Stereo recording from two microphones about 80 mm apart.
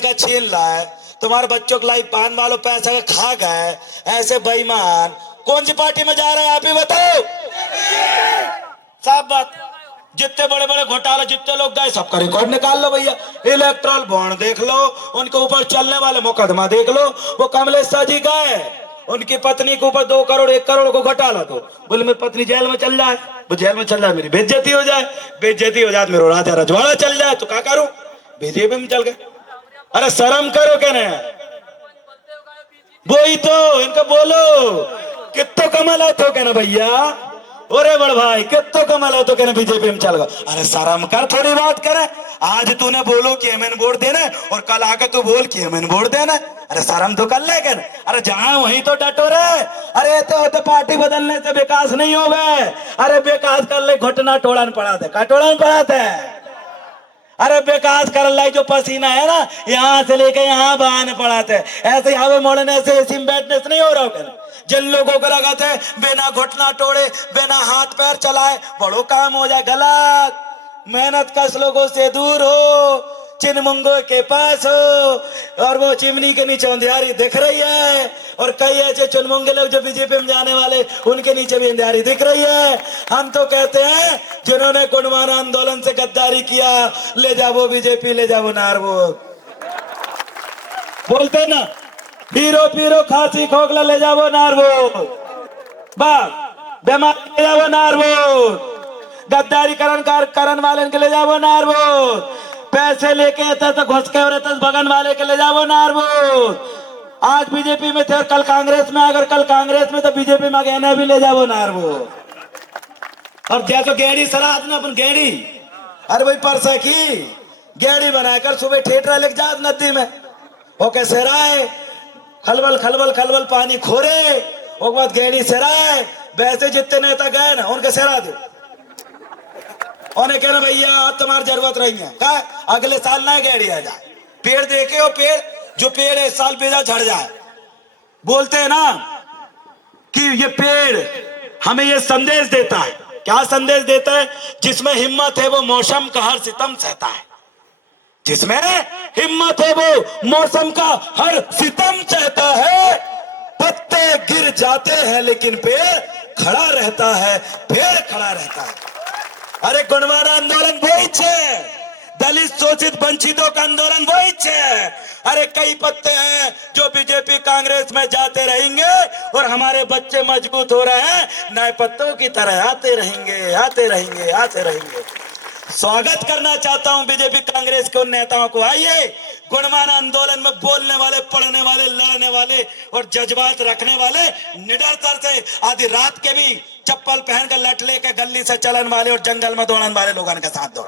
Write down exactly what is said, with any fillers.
का छीन रहा है, तुम्हारे बच्चों को लाई पान वालों पैसा का खा गए, ऐसे बेईमान। कौन सी पार्टी में जा रहे हैं आप ही बताओ। साफ बात, जितने बड़े बड़े घोटाले जितने लोग गए सबका रिकॉर्ड निकाल लो भैया। इलेक्ट्रल बॉन्ड देख लो, उनके ऊपर चलने वाले मुकदमा देख लो। वो कमलेश शाह जी गए, उनकी पत्नी के ऊपर दो करोड़ एक करोड़ को घोटाला, तो बोले मेरी पत्नी जेल में चल जाए, वो जेल में चल जाए मेरी बेइज्जती हो जाए, बेइज्जती हो जाए मेरा राजा रजवाड़ा चल जाए, तो क्या करूं, बीजेपी में चल गए। अरे शर्म करो क्या ना, वही तो इनको बोलो कितो कमल है तो क्या ना भैया, अरे बड़ भाई कितो कमल है तो क्या ना बीजेपी में चल गए। अरे शर्म कर, थोड़ी बात करे। आज तूने बोलो कि एमएन वोट देना और कल आकर तू बोल कि एमएन वोट देना, अरे शर्म तो कर ले क्या। अरे जहां वहीं तो डटो रे। अरे तो, तो पार्टी बदलने से विकास नहीं हो गए, अरे विकास कर ले घुटना टोड़न पड़ा थे, का टोड़न पड़ा थे। अरे विकास कर लाई जो पसीना है ना यहाँ से लेके यहाँ बहाने पड़ाते, ऐसे हवे मोड़ने से एसी में बैठने से नहीं हो रहा है। जिन लोगों को लगा थे बिना घुटना तोड़े बिना हाथ पैर चलाए बड़ो काम हो जाए, गलत। मेहनत कश लोगों से दूर हो, चिनमुंगो के पास हो, और वो चिमनी के नीचे अंधियारी दिख रही है। और कई ऐसे चुनमुंगे लोग जो बीजेपी में जाने वाले उनके नीचे भी अंधियारी दिख रही है। हम तो कहते हैं जिन्होंने कुंडवाना आंदोलन से गद्दारी किया, ले जाओ बीजेपी, ले जाओ नारवो, बोलते ना पीरो पीरो खांसी खोखला ले जाओ नारवो, बस बीमारी ले जाओ नारवो, गद्दारी करण करण वाले के ले जाओ नारवो, पैसे लेके तो घुस के और बगन वाले के ले जाओ नारवो। आज बीजेपी में थे और कल कांग्रेस में, अगर कल कांग्रेस में तो बीजेपी में गहना भी ले जाओ नारवो। और जैसे गेड़ी सलाह ना अपन गेड़ी, अरे भाई परसा की गेड़ी बनाकर सुबह ठेठरा लेके जा नदी में, वो कैसे राय खलबल खलबल खलबल पानी खोरे, वो बाद गेड़ी सेराए। वैसे जितने नेता गए ना उनके सेरा दो, उन्हें कहना भैया आप तुम्हारी जरूरत नहीं है, क्या अगले साल ना गेड़ी आ जाए। पेड़ देखे हो, पेड़ जो पेड़ इस साल बेजा झड़ जाए, बोलते हैं ना कि ये पेड़ हमें ये संदेश देता है। क्या संदेश देता है? जिसमें हिम्मत है वो मौसम का हर सितम सहता है, जिसमें हिम्मत है वो मौसम का हर सितम सहता है। पत्ते गिर जाते हैं लेकिन पेड़ खड़ा रहता है, पेड़ खड़ा रहता है। अरे गुणवाना आंदोलन वही है, दलित शोषित वंचितों का आंदोलन वही है। अरे कई पत्ते हैं जो बीजेपी कांग्रेस में जाते रहेंगे और हमारे बच्चे मजबूत हो रहे हैं, नए पत्तों की तरह आते रहेंगे आते रहेंगे आते रहेंगे। स्वागत करना चाहता हूं बीजेपी कांग्रेस के उन नेताओं को, आइए गुणवाना आंदोलन में बोलने वाले, पढ़ने वाले, लड़ने वाले और जज्बात रखने वाले, निडरता से आधी रात के भी चप्पल पहनकर लट लेकर गली से चलन वाले और जंगल में दौड़ने वाले लोगों के साथ दौड़।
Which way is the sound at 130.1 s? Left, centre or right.
Left.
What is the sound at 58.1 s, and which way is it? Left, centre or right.
A man's voice, centre.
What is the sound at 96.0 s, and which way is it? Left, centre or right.
A man's voice, left.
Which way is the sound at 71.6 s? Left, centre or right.
Left.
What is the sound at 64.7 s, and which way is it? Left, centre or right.
A man's voice, left.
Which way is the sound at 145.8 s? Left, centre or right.
Centre.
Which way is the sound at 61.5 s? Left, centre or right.
Right.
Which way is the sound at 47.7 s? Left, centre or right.
Left.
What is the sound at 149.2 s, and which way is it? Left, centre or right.
A man's voice, centre.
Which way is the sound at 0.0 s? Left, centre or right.
Left.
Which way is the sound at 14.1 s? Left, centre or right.
Left.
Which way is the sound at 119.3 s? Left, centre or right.
Left.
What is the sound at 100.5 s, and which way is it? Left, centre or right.
A man's voice, centre.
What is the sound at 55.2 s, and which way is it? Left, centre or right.
A man's voice, centre.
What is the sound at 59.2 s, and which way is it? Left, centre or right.
A man's voice, centre.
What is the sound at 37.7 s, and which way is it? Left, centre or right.
A man's voice, centre.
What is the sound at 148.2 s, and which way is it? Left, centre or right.
A man's voice, right.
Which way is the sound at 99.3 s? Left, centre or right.
Centre.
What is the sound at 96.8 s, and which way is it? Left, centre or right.
A man's voice, centre.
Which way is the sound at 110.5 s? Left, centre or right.
Left.